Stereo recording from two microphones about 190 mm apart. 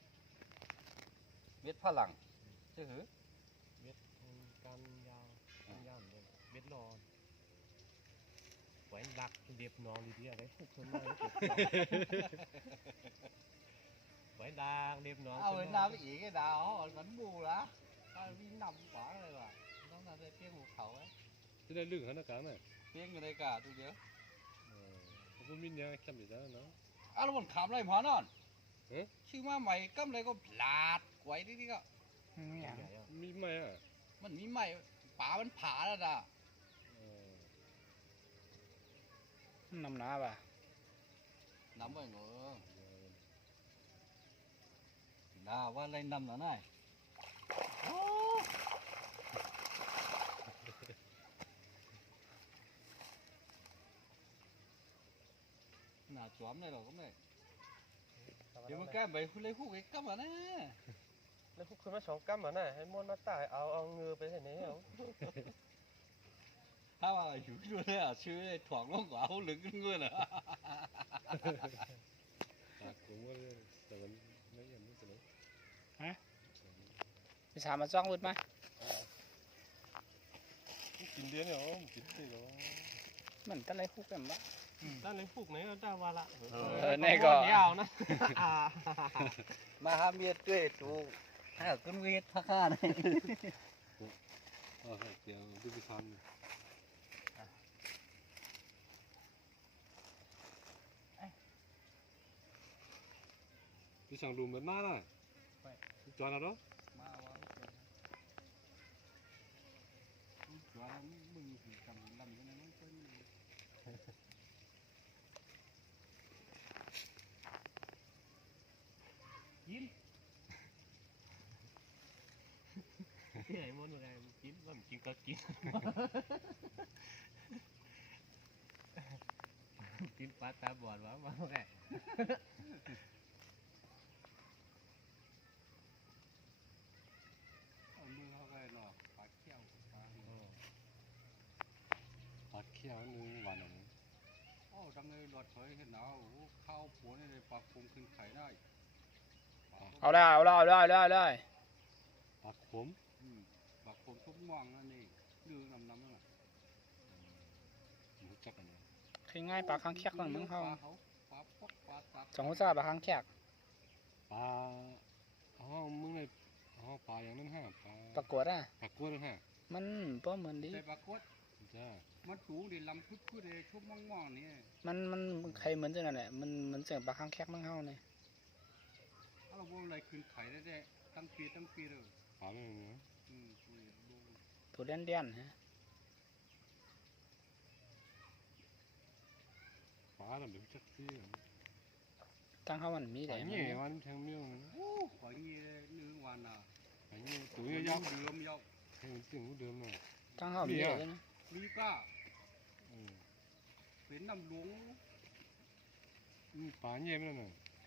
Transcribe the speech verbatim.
เม็ดฝรั่งชื่อหือเม็ดการยาวการยาวเหมือนกันเม็ดรอไว้รักเรียบน้องดีๆอะไรคนน้อยไว้ดังเรียบน้องเอาไว้น้ำอีกไอ้ดาวมันบูละวิ่งนำกว่าเลยว่ะต้องทำได้เพียงหัวเขาไอ้จะได้ลึกขนาดนั้นไหมเพียงอยู่ในกาตัวเดียวผมมีเนี่ยแค่ไม่ได้นะอ้าวแล้วมันขำอะไรพอนอนชื่อมาใหม่กั้มอะไรก็พลาดไว้ที่นี่ก็มีไหมอ่ะมันมีไหมป่ามันผาแล้วด่ะน้ำหนาป่ะน้ำไปหนูด่าว่าอะไรน้ำหนาไหนหนาจ้วมเลยหรอก็ไม่เดี๋ยวมันแก้ใบคุณเลยคู่ไอ้กั้มอ่ะนะแล้วคู่คือมาสองกั้มอ่ะนะให้ม้วนมาตายเอาเอาเงือไปที่ไหนเอาถ้าว่าอยู่ด้วยเนี่ยชื่อถ่วงลงกว่าเขาลึกเงือเลยผมว่าแต่มันไม่ยังไม่สนุกฮะไปสามมาจ้องวุ้นไหมกินเดือนเหรอกินสิเหรอมันตั้งไรคู่กันบ้างตั้งในฟุกไหนก็ได้วาละเออในก็ยาวนะมาหาเมียด้วยตูถ้าขึ้นเวทพักข้าเลยเดี๋ยวดูไปทำพี่ช่างดูเหมือนมาเลยจวนอะไรมาว่าจวนมึงถึงกำลังกันนะเพื่อนยิ้มที่ไหนม้วนอะไรยิ้มว่ามันกินก็กินกินปลาตาบอดวะมาแก่เอามือเข้าไปหรอกปลาเขี้ยวปลาปลาเขี้ยวนึงวันนึงโอ้ทำไงหลอดเฉยเห็นหนาวข้าวผัวในปลาคุมขึ้นไข่ได้เอาได้เอาได้เอาได้ได้ได้ปลาขมปลาขมทุกม่วงนั่นนี่ดื้อน้ำน้ำนั่นแหละหมูจักกันเลยคือง่ายปลาข้างแคกนั่นมึงเขาสองหัวซาปลาข้างแคกปลาอ๋อมึงเลยอ๋อปลาอย่างนั้นฮะปลาปลากวดอ่ะปลากวดเลยฮะมันป้อเหมือนดิปลากวดจ้ามันสูงดิลำพุดพุดเลยชุบม่วงม่วงนี่มันมันใครเหมือนจะนั่นแหละมันเหมือนเสียงปลาข้างแคกมึงเขาเนี่ยเราบ่อะไรขึ้นไข่ได้ได้ตั้งปีตั้งปีเลยปลาไม่เหมือนตัวเด่นเด่นฮะปลาเราเป็นจักรีตั้งเขาวันมีแต่เนี่ยวันเชียงเมียวโอ้ปลาเนี่ยเนื้อวันอ่ะปลาเนี่ยตัวเยอะเดือมเยอะให้มันถึงเดือมเลยตั้งเขามีอะไรนะมีก้าเป็นน้ำหลวงปลาเนี่ยไม่นั่นน่ะ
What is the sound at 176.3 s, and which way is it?
Speech, 10° left (ahead or behind).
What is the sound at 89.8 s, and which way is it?
Speech, 20° right (ahead or behind).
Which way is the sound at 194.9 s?
55° right (ahead or behind).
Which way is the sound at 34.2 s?
35° right (ahead or behind).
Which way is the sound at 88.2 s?
35° right (ahead or behind).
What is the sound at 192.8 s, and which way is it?
Speech, 25° left (ahead or behind).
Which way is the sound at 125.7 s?
55° right (ahead or behind).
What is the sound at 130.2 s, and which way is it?
Speech, 55° right (ahead or behind).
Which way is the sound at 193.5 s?
40° left (ahead or behind).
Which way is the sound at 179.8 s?
55° right (ahead or behind).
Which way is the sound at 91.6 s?
10° left (ahead or behind).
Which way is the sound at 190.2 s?
40° left (ahead or behind).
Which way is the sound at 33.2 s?
55° left (ahead or behind).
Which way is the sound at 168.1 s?
25° left (ahead or behind).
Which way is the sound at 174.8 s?
10° left (ahead or behind).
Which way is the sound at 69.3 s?
35° right (ahead or behind).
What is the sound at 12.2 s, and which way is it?
Speech, 30° right (ahead or behind).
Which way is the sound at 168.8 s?
50° left (ahead or behind).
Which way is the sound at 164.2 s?
45° left (ahead or behind).